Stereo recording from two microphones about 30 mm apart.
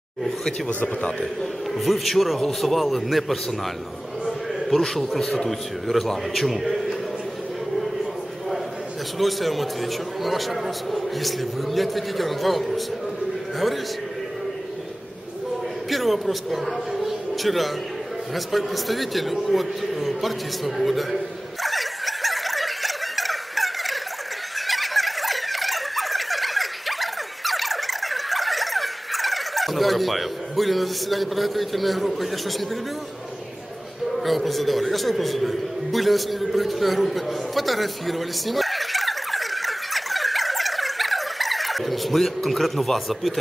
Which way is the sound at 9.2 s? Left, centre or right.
Centre.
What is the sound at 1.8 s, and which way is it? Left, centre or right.
A man's voice, centre.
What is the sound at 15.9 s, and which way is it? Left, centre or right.
A man's voice, centre.